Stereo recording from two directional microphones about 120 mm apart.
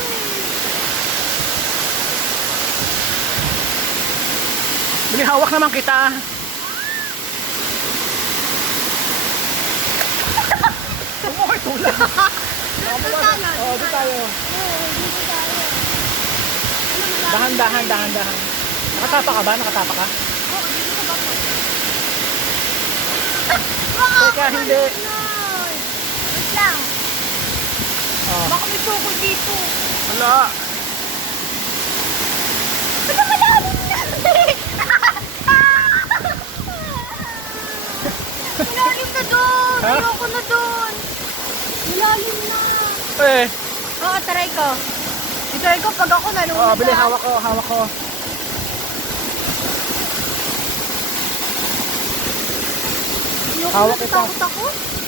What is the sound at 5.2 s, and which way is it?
Speech, 20° right (ahead or behind).